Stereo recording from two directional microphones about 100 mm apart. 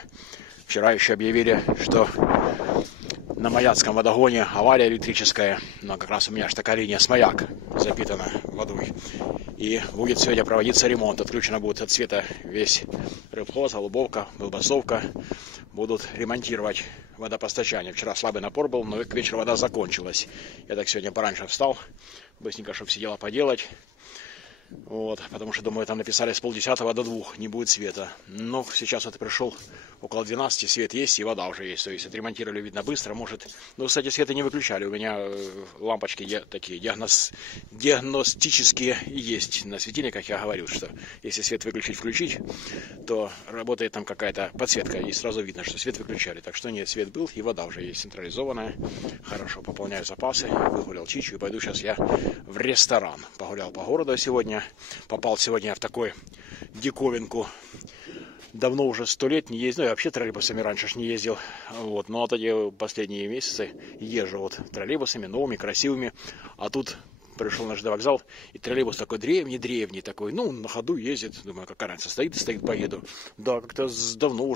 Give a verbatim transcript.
Вчера еще объявили, что на Маяцком водогоне авария электрическая, но как раз у меня же такая линия с Маяк запитана водой. И будет сегодня проводиться ремонт. Отключено будет от света весь рыбхоз, голубовка, вылбасовка. Будут ремонтировать водопостачание. Вчера слабый напор был, но к вечеру вода закончилась. Я так сегодня пораньше встал, быстренько, чтобы все дело поделать. Вот, потому что, думаю, там написали с полдесятого до двух не будет света. Но сейчас вот пришел около двенадцати, свет есть и вода уже есть. То есть отремонтировали, видно, быстро, может. Ну, кстати, света не выключали. У меня лампочки такие диагноз... диагностические есть на светильниках. Я говорил, что если свет выключить, включить, то работает там какая-то подсветка. И сразу видно, что свет выключали. Так что нет, свет был и вода уже есть централизованная. Хорошо, пополняю запасы. Выгулял Чичу и пойду сейчас я в ресторан. Погулял по городу сегодня. Попал сегодня в такой диковинку. Давно уже сто лет не ездил. Ну, я вообще троллейбусами раньше ж не ездил. Вот. Но вот эти последние месяцы езжу вот троллейбусами, новыми, красивыми. А тут пришел на ЖД вокзал, и троллейбус такой древний-древний, такой, ну, на ходу ездит. Думаю, какая разница, стоит и стоит, поеду. Да, как-то давно уже.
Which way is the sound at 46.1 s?
20° left (ahead or behind).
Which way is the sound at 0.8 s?
90° left.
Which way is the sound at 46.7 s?
50° left (ahead or behind).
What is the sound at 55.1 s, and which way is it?
Speech, 50° left (ahead or behind).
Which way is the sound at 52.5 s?
60° left (ahead or behind).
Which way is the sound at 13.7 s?
35° left (ahead or behind).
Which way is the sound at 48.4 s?
Centre (ahead or behind).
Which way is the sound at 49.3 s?
20° left (ahead or behind).